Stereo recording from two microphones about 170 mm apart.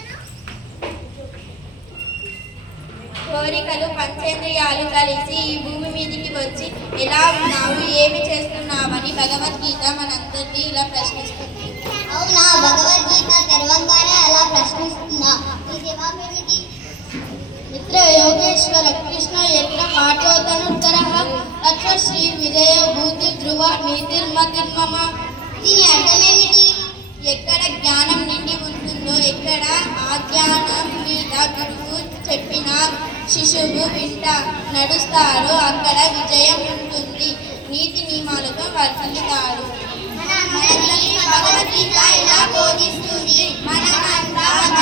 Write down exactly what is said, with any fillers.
కోరికలు పంచేంద్రియాలు కలిసి ఈ భూమి మీదికి వచ్చి ఎలా ఉన్నావు, ఏమి చేస్తున్నావని భగవద్గీత మనందరినీ ఇలా ప్రశ్నిస్తుంది. అవునా? భగవద్గీత తెరవంగానే అలా ప్రశ్నిస్తుందా? ఈ జవాబేమిటి? మిత్ర యోగేశ్వర కృష్ణ యత్ర పాఠోతనుత్తరః తత్ర శ్రీ విజయ భూతి ధ్రువ నీతిర్మతిర్మమ. దీని అర్థమేమిటి? ఎక్కడ జ్ఞానం నిండి ఉంటుందో, ఎక్కడ ఆ జ్ఞానం మీద గురువు చెప్పిన శిశువు వింట నడుస్తారో అక్కడ విజయం ఉంటుంది, నీతి నియమాలతో వర్తిల్లుతారు. భగవద్గీత ఇలా బోధిస్తుంది. మన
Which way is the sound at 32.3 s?
25° left (ahead or behind).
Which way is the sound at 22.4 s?
25° left (ahead or behind).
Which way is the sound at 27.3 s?
25° left (ahead or behind).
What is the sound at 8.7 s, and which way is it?
A child's voice, 25° left (ahead or behind).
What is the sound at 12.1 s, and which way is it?
Child singing, 25° left (ahead or behind).